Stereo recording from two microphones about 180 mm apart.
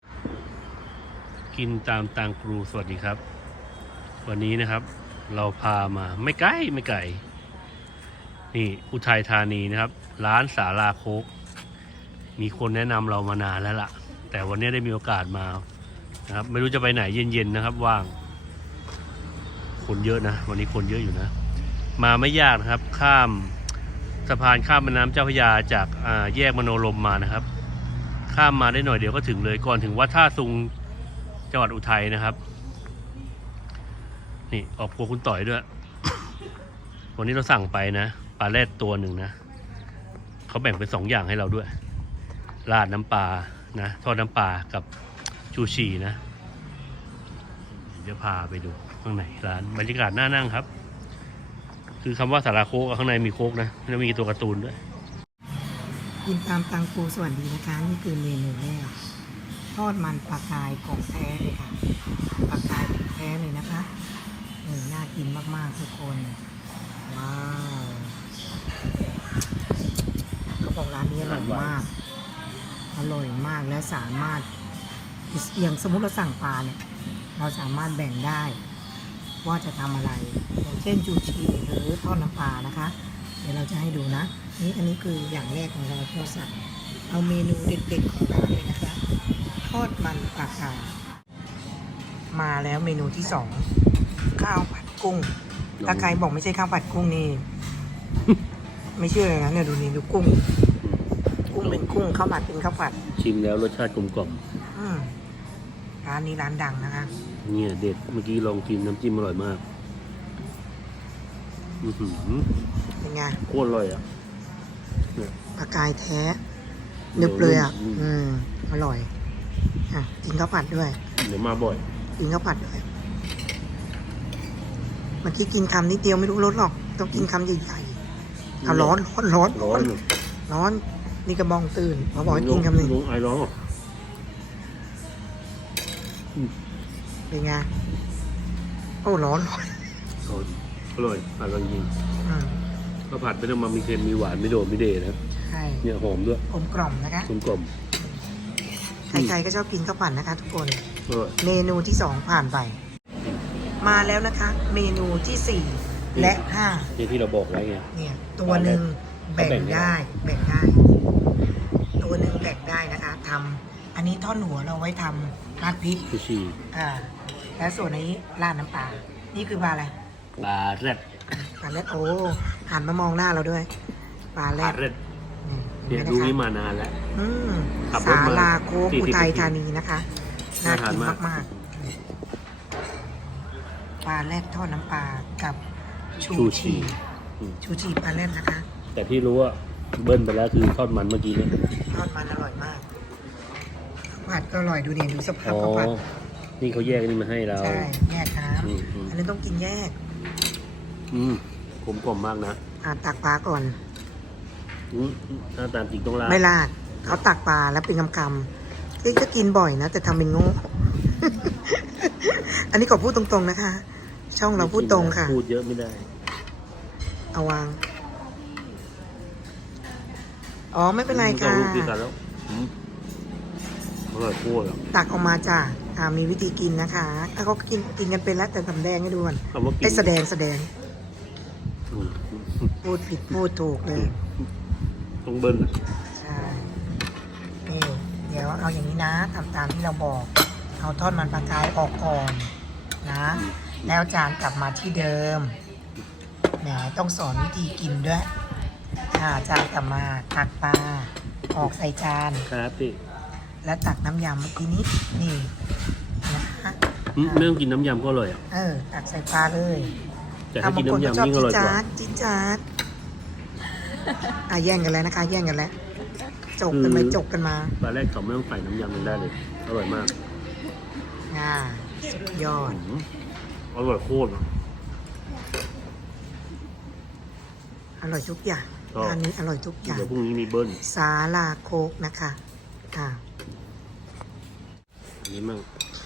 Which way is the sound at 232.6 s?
5° right (ahead or behind).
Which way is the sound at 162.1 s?
15° right (ahead or behind).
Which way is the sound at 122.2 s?
20° right (ahead or behind).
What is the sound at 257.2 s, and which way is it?
A man's voice, 5° right (ahead or behind).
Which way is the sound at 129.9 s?
5° right (ahead or behind).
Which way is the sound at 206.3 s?
15° right (ahead or behind).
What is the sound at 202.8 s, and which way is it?
Speech, 15° right (ahead or behind).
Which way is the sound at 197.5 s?
15° right (ahead or behind).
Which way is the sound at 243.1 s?
15° right (ahead or behind).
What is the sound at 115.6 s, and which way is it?
Speech, 20° right (ahead or behind).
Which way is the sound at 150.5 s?
5° right (ahead or behind).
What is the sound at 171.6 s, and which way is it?
A woman's voice, 15° right (ahead or behind).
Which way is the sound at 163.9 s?
10° right (ahead or behind).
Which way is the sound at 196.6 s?
Centre (ahead or behind).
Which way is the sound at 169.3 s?
5° right (ahead or behind).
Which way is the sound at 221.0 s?
15° right (ahead or behind).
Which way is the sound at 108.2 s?
Centre (ahead or behind).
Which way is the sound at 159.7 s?
10° right (ahead or behind).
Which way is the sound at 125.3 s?
15° right (ahead or behind).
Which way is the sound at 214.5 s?
15° right (ahead or behind).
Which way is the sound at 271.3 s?
10° right (ahead or behind).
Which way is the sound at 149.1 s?
15° right (ahead or behind).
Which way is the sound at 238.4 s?
15° right (ahead or behind).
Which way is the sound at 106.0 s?
10° right (ahead or behind).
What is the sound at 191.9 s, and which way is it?
Speech, 15° right (ahead or behind).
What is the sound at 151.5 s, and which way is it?
A woman's voice, 15° right (ahead or behind).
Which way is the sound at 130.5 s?
15° right (ahead or behind).